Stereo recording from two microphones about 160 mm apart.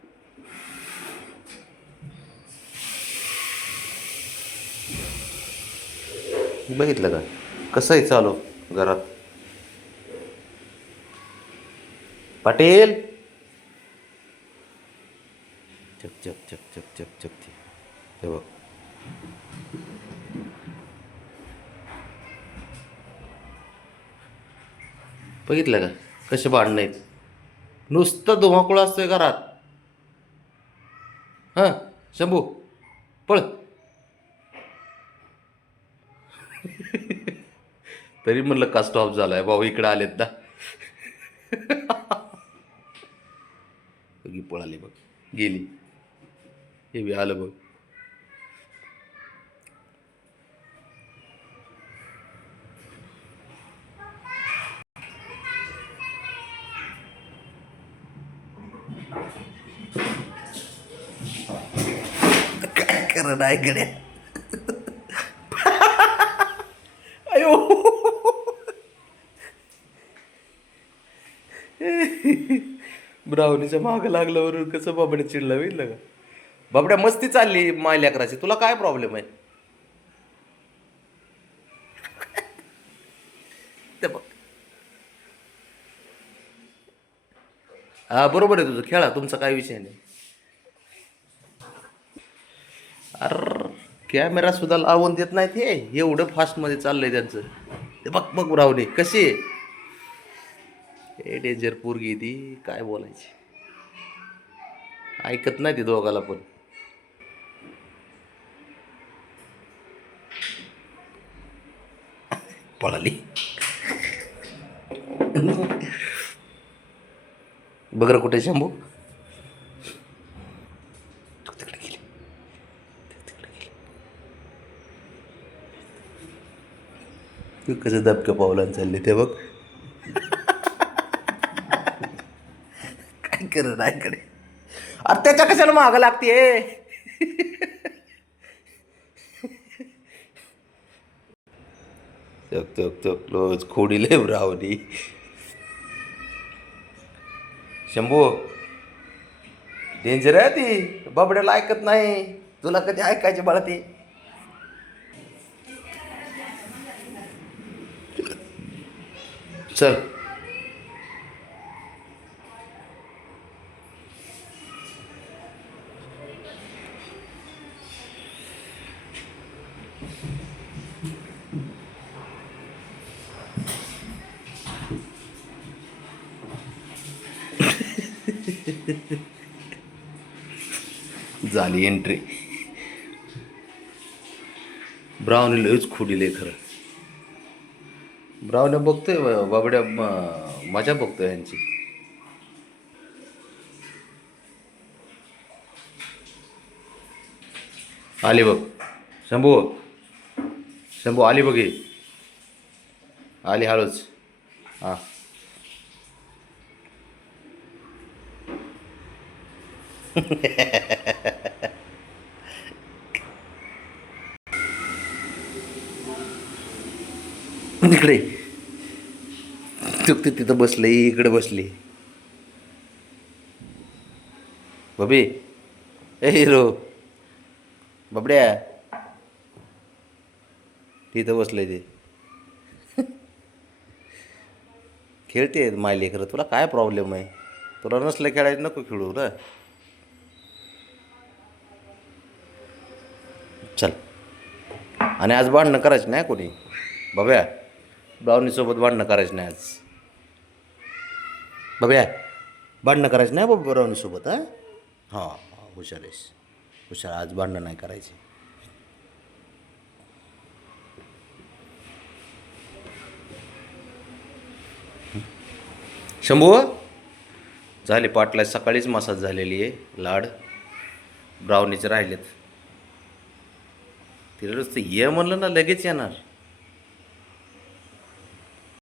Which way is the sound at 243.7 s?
35° right (ahead or behind).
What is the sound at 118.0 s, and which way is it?
A man's voice, 5° right (ahead or behind).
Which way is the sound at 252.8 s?
50° right (ahead or behind).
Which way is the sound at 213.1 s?
5° right (ahead or behind).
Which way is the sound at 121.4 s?
10° right (ahead or behind).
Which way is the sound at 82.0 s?
Centre (ahead or behind).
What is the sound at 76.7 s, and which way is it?
Speech, 15° right (ahead or behind).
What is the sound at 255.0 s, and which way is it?
A man's voice, 20° right (ahead or behind).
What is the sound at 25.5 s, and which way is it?
A man's voice, centre (ahead or behind).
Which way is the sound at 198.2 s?
5° right (ahead or behind).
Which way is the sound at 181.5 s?
10° right (ahead or behind).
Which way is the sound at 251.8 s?
30° right (ahead or behind).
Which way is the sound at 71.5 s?
15° right (ahead or behind).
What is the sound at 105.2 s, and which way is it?
A man's voice, centre (ahead or behind).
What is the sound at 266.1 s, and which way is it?
Speech, 20° right (ahead or behind).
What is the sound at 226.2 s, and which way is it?
A man's voice, 25° right (ahead or behind).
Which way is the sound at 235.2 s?
35° right (ahead or behind).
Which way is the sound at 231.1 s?
40° right (ahead or behind).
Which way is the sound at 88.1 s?
5° right (ahead or behind).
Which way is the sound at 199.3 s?
15° right (ahead or behind).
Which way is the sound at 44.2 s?
10° right (ahead or behind).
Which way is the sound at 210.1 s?
5° right (ahead or behind).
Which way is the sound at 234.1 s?
30° right (ahead or behind).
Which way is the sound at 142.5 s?
10° right (ahead or behind).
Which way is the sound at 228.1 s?
30° right (ahead or behind).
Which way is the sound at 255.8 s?
25° right (ahead or behind).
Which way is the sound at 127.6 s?
15° right (ahead or behind).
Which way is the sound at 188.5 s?
5° right (ahead or behind).